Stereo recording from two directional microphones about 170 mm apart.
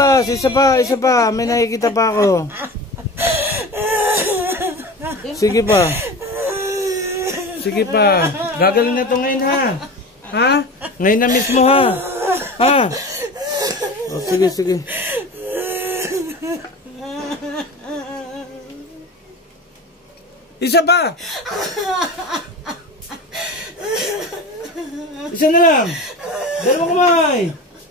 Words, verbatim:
Isa pa, isa pa. May nakikita pa ako. Sige pa. Sige pa. Gagaling na to ngayon ha. Ha? Ngayon na mismo ha. Ha? O, sige, sige. Isa pa. Isa na lang. Dalawang kamay.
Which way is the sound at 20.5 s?
75° left (ahead or behind).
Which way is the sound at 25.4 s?
55° left (ahead or behind).